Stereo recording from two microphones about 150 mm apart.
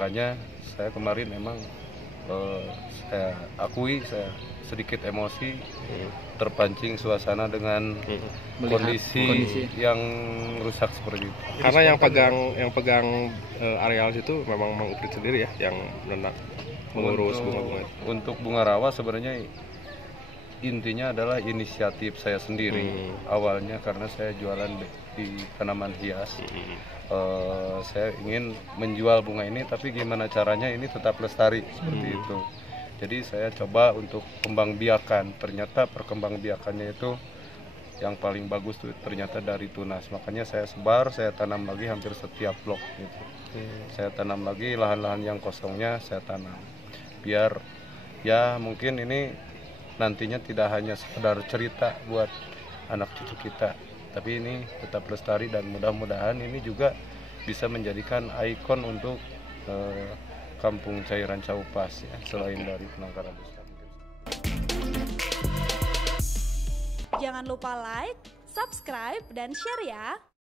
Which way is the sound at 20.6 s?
5° left (ahead or behind).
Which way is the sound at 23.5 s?
10° left (ahead or behind).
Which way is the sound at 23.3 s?
5° left (ahead or behind).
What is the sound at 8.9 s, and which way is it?
Speech, 10° left (ahead or behind).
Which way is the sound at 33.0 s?
10° left (ahead or behind).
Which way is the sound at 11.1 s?
80° left.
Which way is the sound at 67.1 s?
5° right (ahead or behind).